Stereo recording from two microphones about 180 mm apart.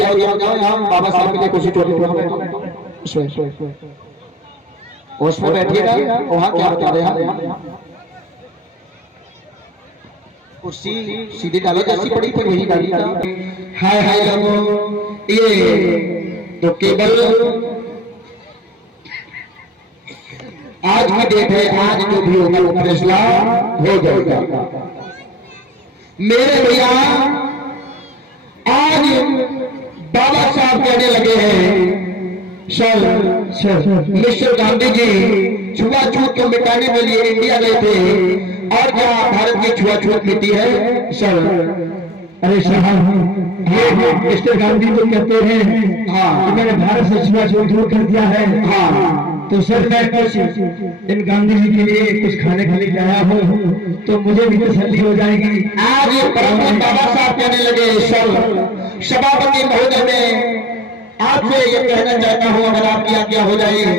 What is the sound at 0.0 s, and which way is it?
A man's voice, 30° right (ahead or behind).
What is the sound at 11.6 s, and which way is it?
Speech, 30° right (ahead or behind).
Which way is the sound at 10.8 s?
60° right (ahead or behind).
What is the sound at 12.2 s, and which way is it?
Mantra, 60° right (ahead or behind).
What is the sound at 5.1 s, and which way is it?
A man's voice, 30° right (ahead or behind).